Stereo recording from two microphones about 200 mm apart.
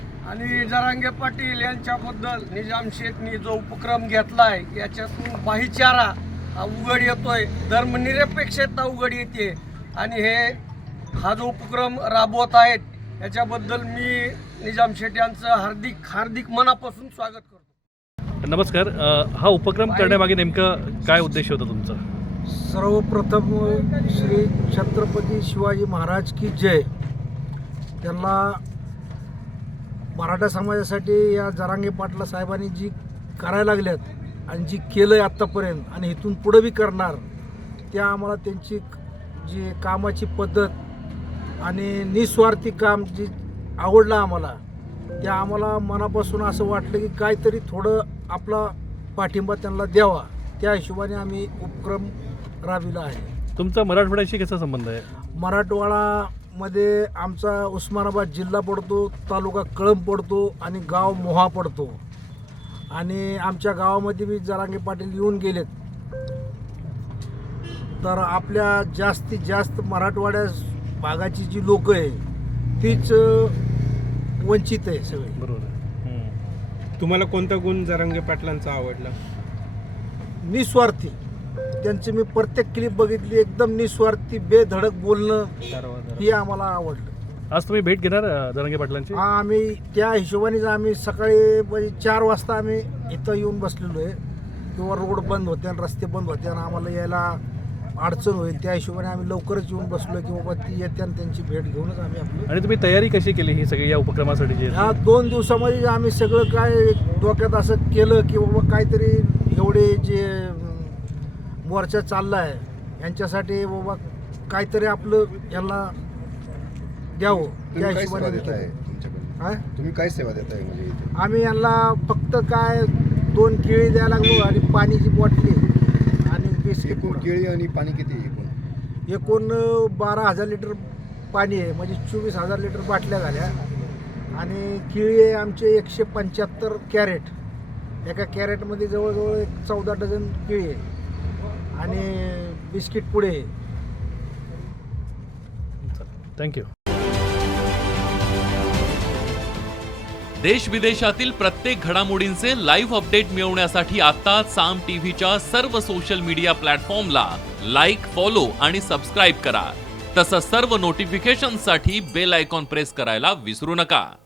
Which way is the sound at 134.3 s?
10° right (ahead or behind).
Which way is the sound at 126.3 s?
10° right (ahead or behind).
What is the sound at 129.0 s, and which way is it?
Speech, 10° right (ahead or behind).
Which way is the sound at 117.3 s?
5° right (ahead or behind).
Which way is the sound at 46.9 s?
5° right (ahead or behind).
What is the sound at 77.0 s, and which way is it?
Speech, 35° right (ahead or behind).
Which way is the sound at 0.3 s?
10° left (ahead or behind).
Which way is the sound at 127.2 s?
55° right (ahead or behind).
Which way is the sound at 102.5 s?
15° left (ahead or behind).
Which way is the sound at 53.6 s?
10° left (ahead or behind).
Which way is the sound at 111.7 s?
5° right (ahead or behind).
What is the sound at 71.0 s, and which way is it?
Speech, 10° right (ahead or behind).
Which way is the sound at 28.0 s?
5° right (ahead or behind).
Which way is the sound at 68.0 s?
10° right (ahead or behind).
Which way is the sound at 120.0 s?
55° right (ahead or behind).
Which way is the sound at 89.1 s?
10° right (ahead or behind).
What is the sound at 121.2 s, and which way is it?
Speech, 10° right (ahead or behind).